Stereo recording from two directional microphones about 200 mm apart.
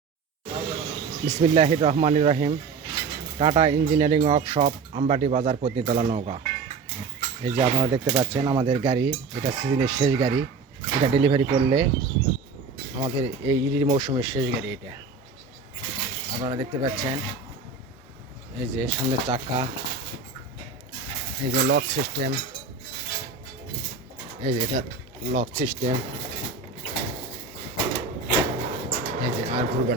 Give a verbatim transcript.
বিসমিল্লাহির রহমানির রহিম। Tata engineering workshop, আমবাটি বাজার, পত্নীতলা, নওগাঁ। এই যে আপনারা দেখতে পাচ্ছেন আমাদের গাড়ি, এটা সিজনের শেষ গাড়ি। এটা ডেলিভারি করলে আমাদের এই ইরির মৌসুমের শেষ গাড়ি এটা। আপনারা দেখতে পাচ্ছেন এই যে সামনের চাকা, এই যে লক সিস্টেম, এই যে এটা লক সিস্টেম, এই যে আর ভুলবেন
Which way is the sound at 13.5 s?
25° right (ahead or behind).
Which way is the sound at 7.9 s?
15° right (ahead or behind).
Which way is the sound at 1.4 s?
35° right (ahead or behind).